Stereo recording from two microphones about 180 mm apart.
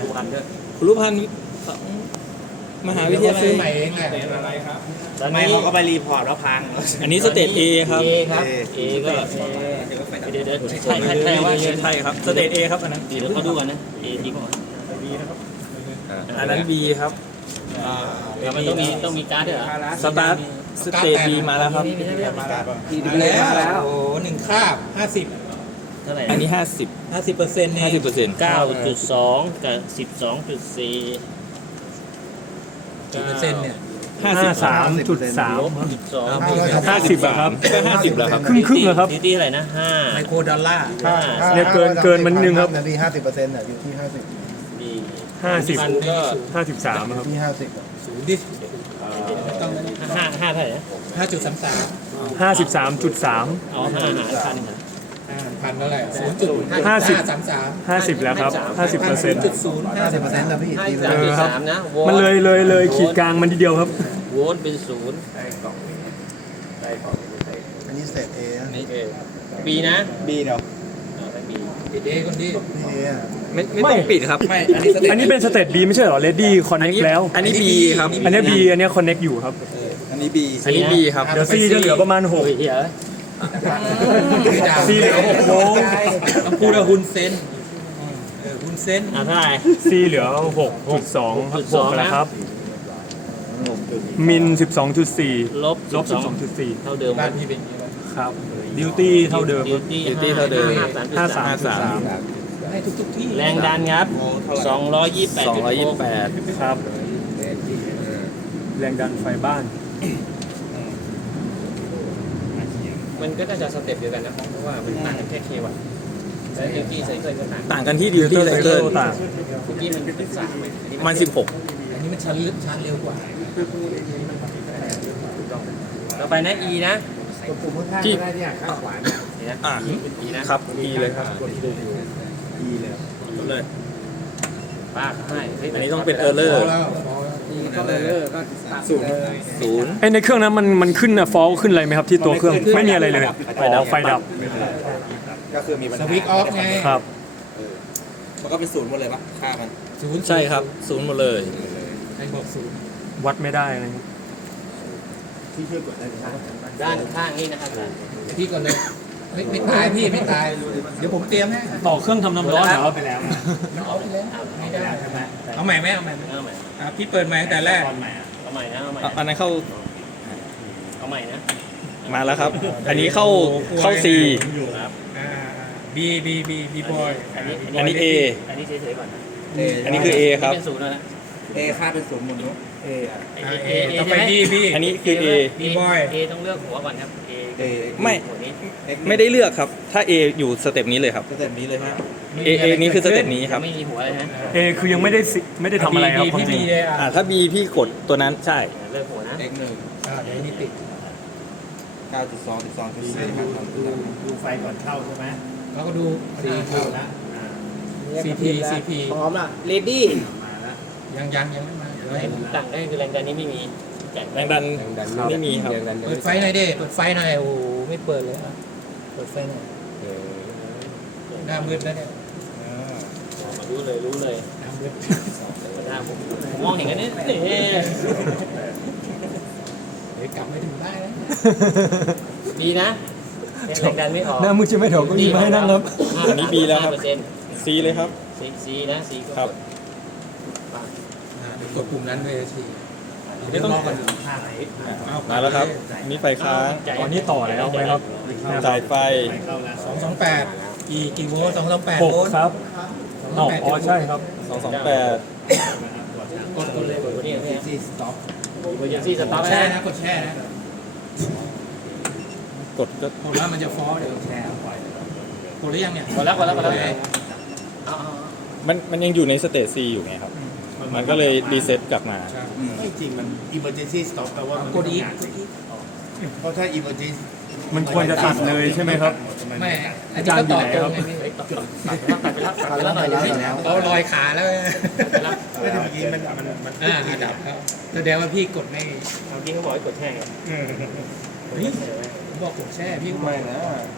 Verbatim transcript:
พันธุ์ด้วยครุพันธ์ของมหาวิทยาลัยซื้อใหม่เองแหละอะไรครับทำไมเขาก็ไปรีพอร์ตแล้วพังอันนี้สเตจ A ครับ A ครับ A ก็เดี๋ยวๆใช่ใช่ใช่ว่าใช่ครับสเตจ A ครับอันนั้นเดี๋ยวเขาดูกันนะ A ดีกว่า B นะครับอันนั้น B ครับอ่าแล้วมันต้องมีต้องมีการ์ดด้วยเหรอสตาร์ทสเตจ B มาแล้วครับมาแล้วโอ้หนึ่งคาบห้าสิบเท่าไหร่อันนี้ห้าสิบ ห้าสิบเปอร์เซ็นต์นี่ห้าสิบเปอร์เซ็นต์ เก้าจุดสองกับ สิบสองจุดสี่กี่เปอร์เซ็นต์เนี่ยห้าสิบสามจุดสามห้าสิบครับก็ห้าสิบแล้วครับครึ่งครึ่งครับที่เท่าไหร่นะห้าไมโครดอลลาร์เนี่ยเกินเกินมันนึงครับนาทีห้าสิบเปอร์เซ็นต์อ่ะอยู่ที่ห้าสิบห้าสิบก็ห้าสิบสามครับที่ห้าสิบศูนย์ดิห้าห้าเท่าไหร่ห้าจุดสามสามห้าสิบสามจุดสามอ๋อห้าหารพันพันเท่าไหร่ศูนย์จุดห้าสิบสามสามห้าสิบแล้วครับห้าสิบเปอร์เซ็นต์จุดศูนย์ห้าสิบเปอร์เซ็นต์แล้วพี่เออครับมันเลยเลยเลยขีดกลางมันทีเดียวครับโวลต์เป็นศูนย์อันนี้เศษ A นี่ B นะ B เดี๋ยวปิด A คนที่ไม่ไม่ต้องปิดครับไม่อันนี้เป็นสเตจ B ไม่ใช่เหรอ Ready Connect แล้วอันนี้ B ครับอันนี้ B อันนี้ Connect อยู่ครับอันนี้ B อันนี้ B ครับเดี๋ยว C จะเหลือประมาณหกซีเหลือหกโมงต้องพูดว่าฮุนเซนเออฮุนเซนอ่าเท่าไหร่ซีเหลือหกจุดสองหกแล้วครับมินสิบสองจุดสี่ลบลบสิบสองจุดสี่เท่าเดิมบ้านที่เป็นครับดิวตี้เท่าเดิมดิวตี้เท่าเดิมห้าสามสามให้ทุกๆที่แรงดันครับสองร้อยยี่สิบแปดสองร้อยยี่สิบแปดครับแรงดันไฟบ้านมันก็น่าจะสเต็ปเดียวกันนะเพราะว่ามันต่างกันแค่เควัตแล้วดิวตี้ไซเคิลก็ต่างต่างกันที่ดิวตี้ไซเคิลต่างคุกกี้มันเป็นสามมันสิบหกอันนี้มันชั้นลึกชั้นเร็วกว่าต่อไปนะ E นะที่ข้างขวาเนี่ยอ่า E นะครับ E เลยครับ E เลยเลยป้าให้อันนี้ต้องเป็นเออร์เลอร์ก็เออร์เลอร์ก็ศูนย์ศูนย์ไอในเครื่องนั้นมันมันขึ้นอะฟอลขึ้นอะไรไหมครับที่ตัวเครื่องไม่มีอะไรเลยอ๋อไฟดับก็คือมีสวิตช์ออฟไงครับมันก็เป็นศูนย์หมดเลยปะค่ามันศูนย์ใช่ครับศูนย์หมดเลยใครบอกศูนย์วัดไม่ได้อะไรที่เชื่อกดได้ด้านข้างนี่นะครับพี่ก่อนเลยไม่ไม่ตายพี่ไม่ตายเดี๋ยวผมเตรียมให้ต่อเครื่องทำน้ำร้อนเอาไปแล้วมันเอาไปแล้วไม่ได้ใช่ไหมเอาใหม่ไหมเอาใหม่เอาใหม่พี่เปิดใหม่แต่แรกเอาใหม่เอาใหม่นะเอาใหม่อันนั้นเข้าเอาใหม่นะมาแล้วครับอันนี้เข้าเข้า C ครับ B B B B boy อันนี้ A อันนี้เฉยๆก่อนอันนี้คือ A ครับเป็นศูนย์แล้วนะ A ค่าเป็นศูนย์หมดเนาะ A A A ต่อไป B B อันนี้คือ A B boy A ต้องเลือกหัวก่อนครับ A ไม่ไม่ได้เลือกครับถ้า A อยู่สเต็ปนี้เลยครับสเต็ปนี้เลยฮะ A A นี้คือสเต็ปนี้ครับไม่มีหัวเลยฮะ A คือยังไม่ได้ไม่ได้ทำอะไรครับจริงอ่าถ้า B พี่กดตัวนั้นใช่เลือกหัวนะ X หนึ่งอ่าเดี๋ยวนี้ติด เก้าจุดสองจุดสองจุดสี่ครับดูไฟก่อนเข้าใช่ไหมแล้วก็ดูสีเข้าแล้ว ซี พี ซี พี พร้อมละ Ready มาแล้วยังยังยังไม่มาให้ผมตั้งได้คือแรงดันนี้ไม่มีแรงดันไม่มีครับเปิดไฟหน่อยดิเปิดไฟหน่อยโอ้ไม่เปิดเลยอ่ะเปิดไฟหน่อยหน้ามืดแล้วเนี่ยมารู้เลยรู้เลยหน้ามืดหน้าผมมองอย่างนี้นี่เดี๋ยวกลับไม่ถึงบ้านแล้วดีนะแรงดันไม่ออกหน้ามืดใช่ไหมเดี๋ยวก็มีมาให้นั่งครับอันนี้ B แล้วครับ C เลยครับ C C นะ C ครับกดปุ่มนั้นเลย Cไม่ต้องก่อนมาแล้วครับนี่ไฟค้างตอนนี้ต่อแล้วไหมครับสายไฟสองสองแปดอีกี่โวลต์สองสองแปดโวลต์ครับอ๋อใช่ครับสองสองแปดกดกดเลยกดนี่ซีสต็อปกดยังซีสต็อปแช่นะกดแช่นะกดก็ผมว่ามันจะฟ้อเดี๋ยวแช่ปล่อยกดหรือยังเนี่ยกดแล้วกดแล้วกดแล้วมันมันยังอยู่ในสเตจ C อยู่ไงครับมันก็เลยรีเซ็ตกลับมาไม่จริงมัน emergency stop แปลว่ามันกดอีกเพราะถ้า emergency มันควรจะตัดเลยใช่ไหมครับไม่อาจารย์อยู่ไหนครับตัดแล้วตัดแล้วตัดแล้วเขาลอยขาแล้วไม่ถึงเมื่อกี้มันมันมันอ่าดับแล้วแสดงว่าพี่กดไม่เมื่อกี้เขาบอกให้กดแช่ไงผมบอกกดแช่พี่ไม่นะ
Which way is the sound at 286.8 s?
70° right (ahead or behind).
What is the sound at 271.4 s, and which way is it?
Speech, 30° left (ahead or behind).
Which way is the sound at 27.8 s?
30° left (ahead or behind).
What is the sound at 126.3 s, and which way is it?
Speech, 10° right (ahead or behind).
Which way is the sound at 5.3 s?
55° left (ahead or behind).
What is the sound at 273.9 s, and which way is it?
Speech, 60° right (ahead or behind).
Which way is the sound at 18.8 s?
25° right (ahead or behind).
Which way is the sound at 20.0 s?
25° left (ahead or behind).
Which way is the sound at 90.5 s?
Centre (ahead or behind).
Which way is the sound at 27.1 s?
45° right (ahead or behind).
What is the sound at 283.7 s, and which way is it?
Speech, 65° right (ahead or behind).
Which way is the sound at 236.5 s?
30° left (ahead or behind).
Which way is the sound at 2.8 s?
40° left (ahead or behind).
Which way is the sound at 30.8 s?
35° right (ahead or behind).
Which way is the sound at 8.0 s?
25° right (ahead or behind).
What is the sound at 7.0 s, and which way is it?
Speech, 40° left (ahead or behind).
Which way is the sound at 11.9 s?
15° left (ahead or behind).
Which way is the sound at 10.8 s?
30° right (ahead or behind).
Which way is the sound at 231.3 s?
20° right (ahead or behind).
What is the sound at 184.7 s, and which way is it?
A man's voice, 10° left (ahead or behind).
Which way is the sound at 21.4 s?
25° left (ahead or behind).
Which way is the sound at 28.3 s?
55° right (ahead or behind).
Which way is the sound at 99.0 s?
10° right (ahead or behind).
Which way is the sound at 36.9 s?
35° left (ahead or behind).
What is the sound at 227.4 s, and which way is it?
A man's voice, 25° right (ahead or behind).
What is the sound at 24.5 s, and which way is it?
Speech, 50° right (ahead or behind).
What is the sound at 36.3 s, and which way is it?
A man's voice, 70° right (ahead or behind).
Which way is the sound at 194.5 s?
15° right (ahead or behind).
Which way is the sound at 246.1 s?
30° left (ahead or behind).